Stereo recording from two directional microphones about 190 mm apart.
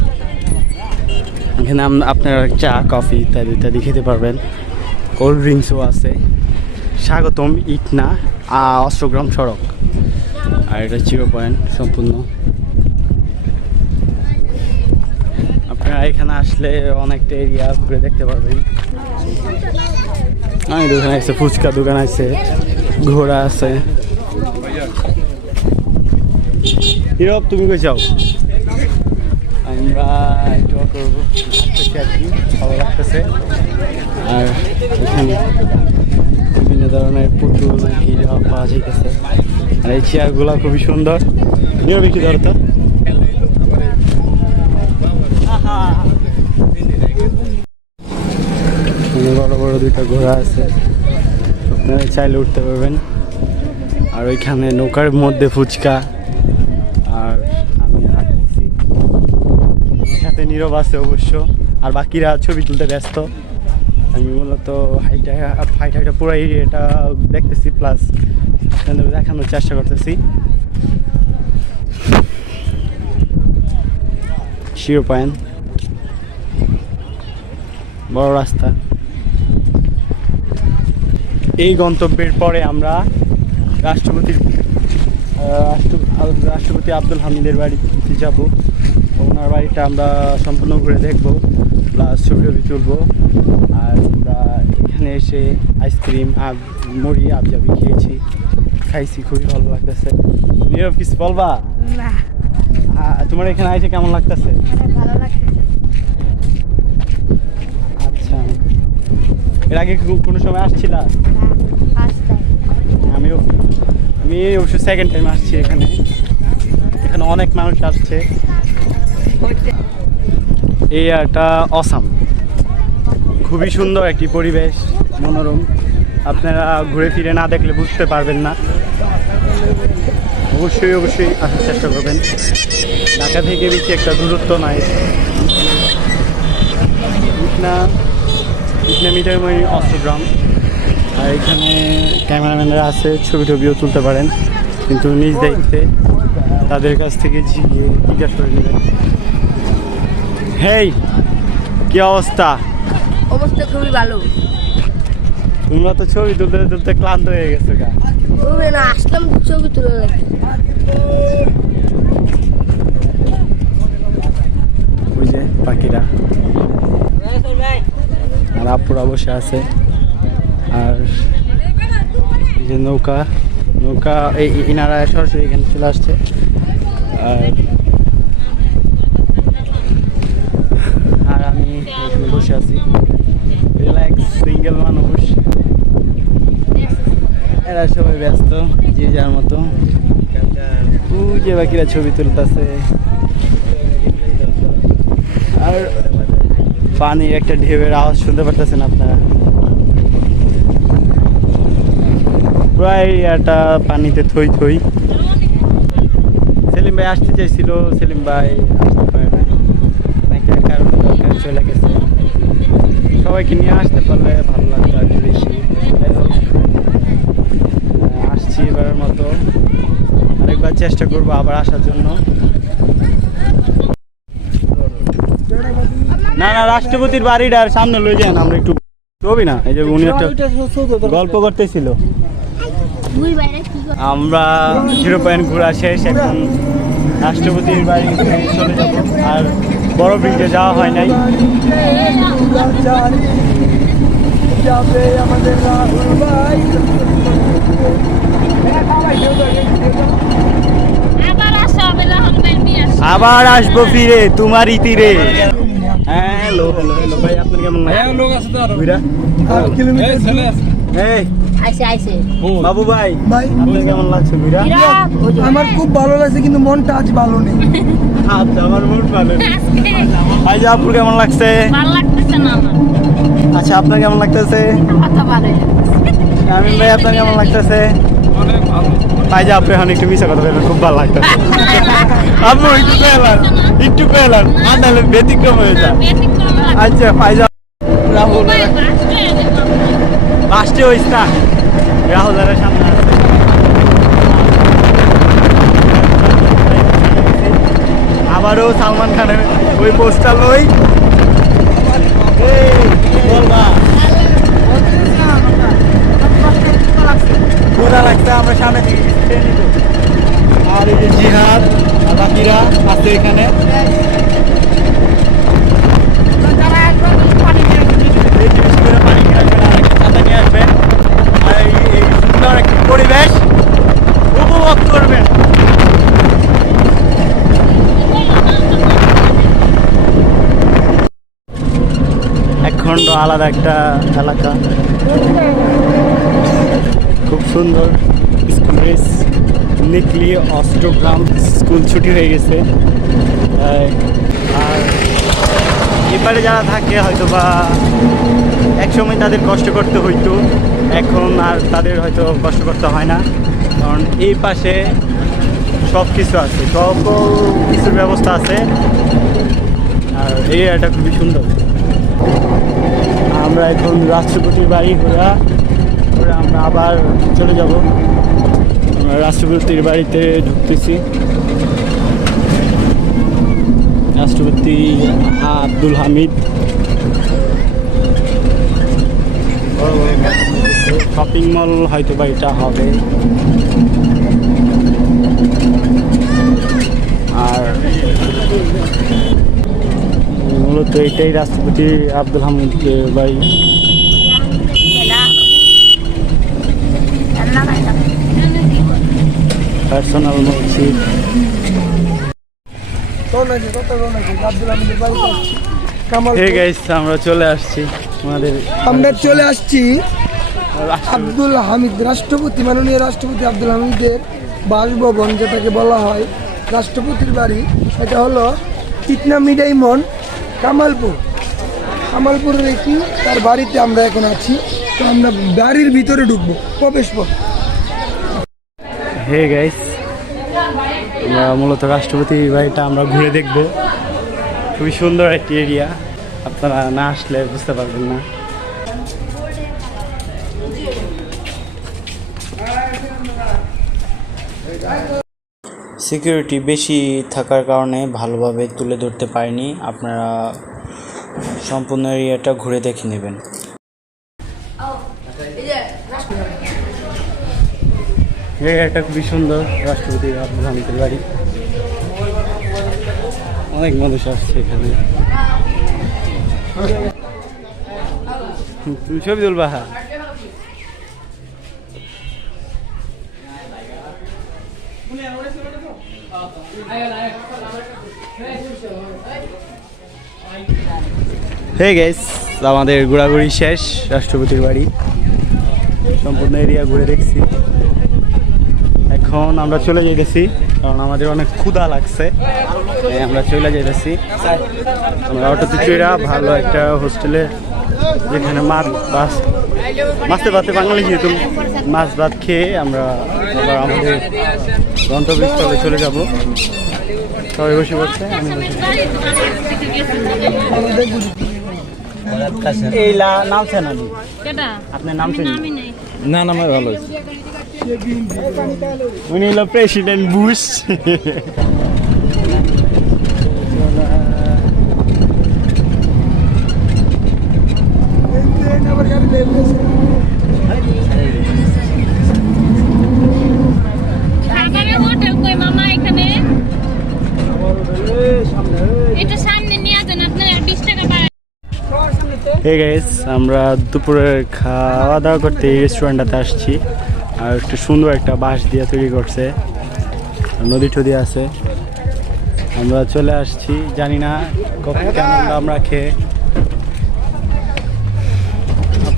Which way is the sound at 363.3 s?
15° right (ahead or behind).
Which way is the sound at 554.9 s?
45° right (ahead or behind).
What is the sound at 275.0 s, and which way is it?
Speech, 10° right (ahead or behind).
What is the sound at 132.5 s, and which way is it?
Goose, 50° right (ahead or behind).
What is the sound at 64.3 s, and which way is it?
Speech, centre (ahead or behind).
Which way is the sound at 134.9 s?
50° right (ahead or behind).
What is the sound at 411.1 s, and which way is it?
Speech, 25° right (ahead or behind).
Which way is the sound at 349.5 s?
Centre (ahead or behind).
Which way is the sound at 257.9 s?
45° right (ahead or behind).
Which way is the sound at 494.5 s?
40° right (ahead or behind).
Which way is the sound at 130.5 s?
25° right (ahead or behind).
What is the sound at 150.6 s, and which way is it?
Speech, 35° right (ahead or behind).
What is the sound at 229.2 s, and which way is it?
Speech, 10° left (ahead or behind).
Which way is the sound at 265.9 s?
Centre (ahead or behind).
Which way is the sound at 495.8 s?
10° right (ahead or behind).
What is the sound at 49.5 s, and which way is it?
Speech, 15° right (ahead or behind).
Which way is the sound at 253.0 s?
10° left (ahead or behind).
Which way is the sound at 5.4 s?
10° left (ahead or behind).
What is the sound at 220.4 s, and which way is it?
Speech, centre (ahead or behind).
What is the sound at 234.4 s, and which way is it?
Speech, 5° right (ahead or behind).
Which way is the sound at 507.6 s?
5° left (ahead or behind).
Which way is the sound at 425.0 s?
60° left (ahead or behind).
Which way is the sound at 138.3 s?
15° left (ahead or behind).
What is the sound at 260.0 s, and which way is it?
Speech, 40° right (ahead or behind).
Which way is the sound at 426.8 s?
45° left (ahead or behind).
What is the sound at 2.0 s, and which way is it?
Speech, centre (ahead or behind).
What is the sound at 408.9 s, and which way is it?
A man's voice, 40° left (ahead or behind).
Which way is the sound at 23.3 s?
5° right (ahead or behind).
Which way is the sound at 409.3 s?
55° left (ahead or behind).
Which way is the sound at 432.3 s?
15° left (ahead or behind).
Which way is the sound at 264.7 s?
35° right (ahead or behind).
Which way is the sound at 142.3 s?
40° right (ahead or behind).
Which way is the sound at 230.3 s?
30° right (ahead or behind).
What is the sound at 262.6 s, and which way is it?
Speech, 15° left (ahead or behind).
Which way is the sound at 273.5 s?
15° left (ahead or behind).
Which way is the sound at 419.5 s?
15° right (ahead or behind).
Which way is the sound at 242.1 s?
20° right (ahead or behind).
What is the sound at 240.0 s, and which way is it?
Speech, centre (ahead or behind).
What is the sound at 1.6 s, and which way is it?
Speech, 20° right (ahead or behind).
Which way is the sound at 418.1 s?
20° right (ahead or behind).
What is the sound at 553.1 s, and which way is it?
A man's voice, 5° right (ahead or behind).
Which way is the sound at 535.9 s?
55° right (ahead or behind).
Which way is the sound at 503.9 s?
60° left (ahead or behind).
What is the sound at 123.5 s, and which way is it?
Speech, centre (ahead or behind).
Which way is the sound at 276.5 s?
20° left (ahead or behind).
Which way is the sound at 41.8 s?
25° right (ahead or behind).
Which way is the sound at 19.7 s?
65° left (ahead or behind).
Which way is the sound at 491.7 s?
5° right (ahead or behind).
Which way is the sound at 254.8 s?
5° right (ahead or behind).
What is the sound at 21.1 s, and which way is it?
Speech, 5° right (ahead or behind).